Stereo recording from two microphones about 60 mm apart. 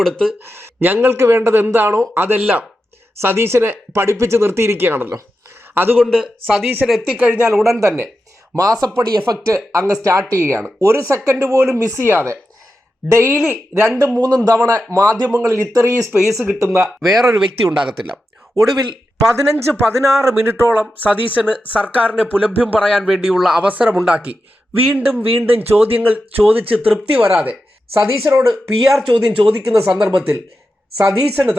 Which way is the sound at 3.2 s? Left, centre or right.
Right.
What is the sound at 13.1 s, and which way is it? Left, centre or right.
Speech, right.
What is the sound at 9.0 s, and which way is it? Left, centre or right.
Speech, right.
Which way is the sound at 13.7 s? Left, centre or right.
Right.